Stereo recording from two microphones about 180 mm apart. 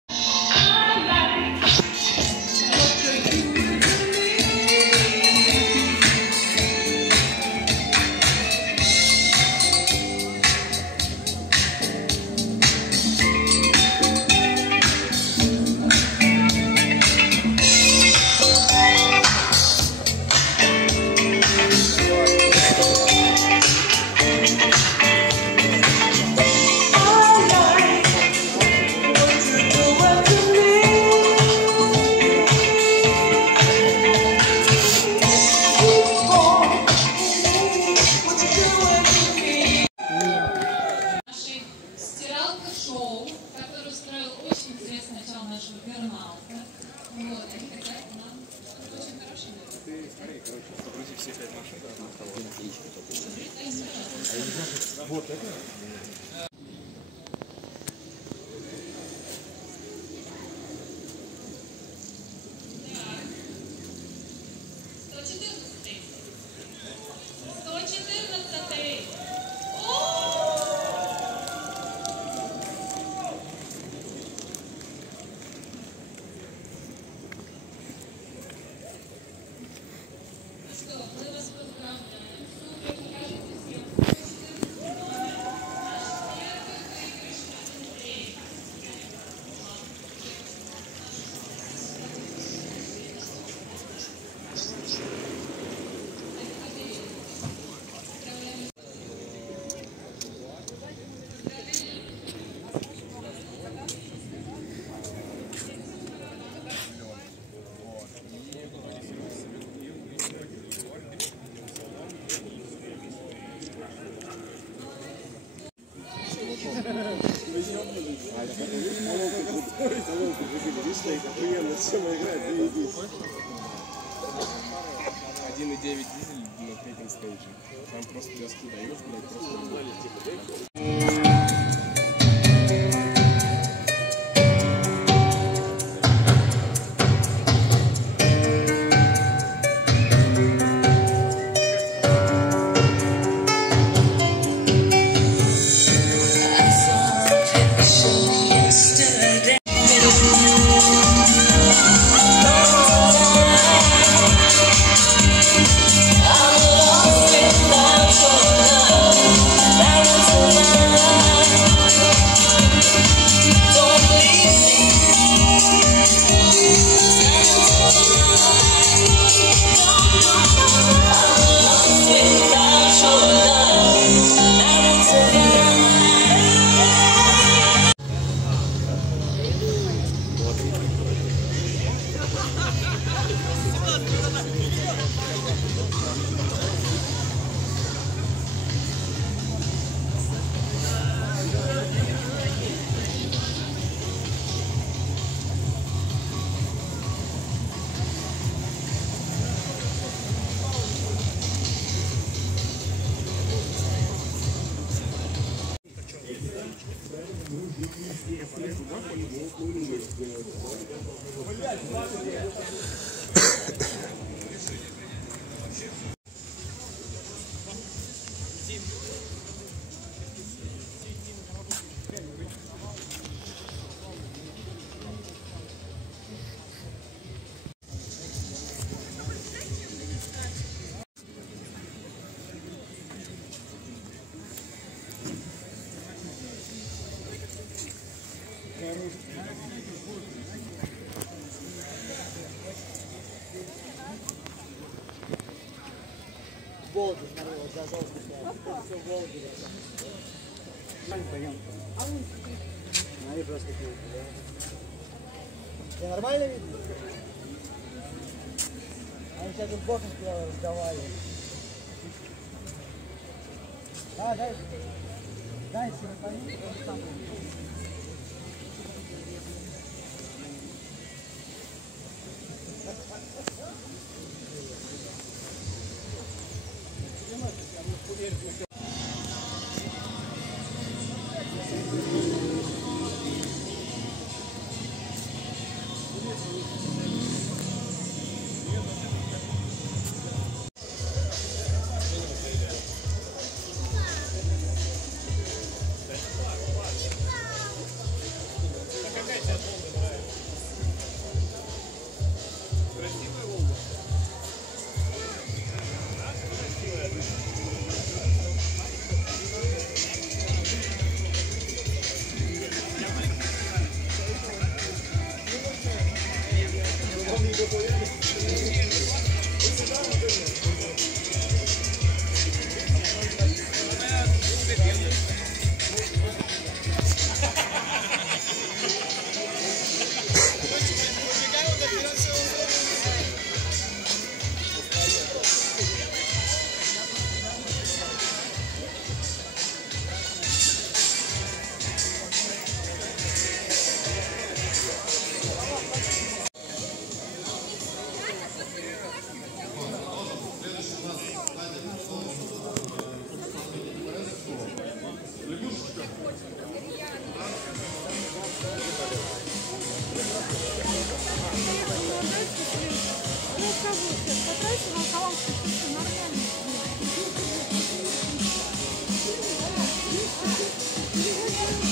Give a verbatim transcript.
Вот это? один и девять дизель на третьем стейдже. Там просто леску даешь, блядь, просто... Волги, смотри, вот зажал, это все Волги. Пойдем. Смотри, просто какие. Тебя нормально видно? Они сейчас тут боком разговаривают. Да, дай. Дай себе пойми, он сам будет.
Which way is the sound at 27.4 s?
45° right (ahead or behind).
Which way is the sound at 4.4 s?
70° right (ahead or behind).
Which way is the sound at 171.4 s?
30° right (ahead or behind).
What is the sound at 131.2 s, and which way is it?
Music, 70° right (ahead or behind).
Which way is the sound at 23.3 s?
25° left (ahead or behind).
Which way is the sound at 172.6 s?
5° right (ahead or behind).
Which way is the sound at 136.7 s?
5° left (ahead or behind).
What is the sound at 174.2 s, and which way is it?
Music, 25° right (ahead or behind).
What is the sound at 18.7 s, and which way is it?
Music, 15° right (ahead or behind).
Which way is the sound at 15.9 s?
70° right (ahead or behind).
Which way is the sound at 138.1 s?
45° left (ahead or behind).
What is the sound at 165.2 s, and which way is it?
Music, 40° left (ahead or behind).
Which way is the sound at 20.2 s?
40° left (ahead or behind).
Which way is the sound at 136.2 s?
10° right (ahead or behind).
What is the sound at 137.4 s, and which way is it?
Music, 25° left (ahead or behind).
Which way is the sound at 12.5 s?
65° right (ahead or behind).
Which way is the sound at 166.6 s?
70° left (ahead or behind).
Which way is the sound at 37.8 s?
35° left (ahead or behind).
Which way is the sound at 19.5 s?
15° left (ahead or behind).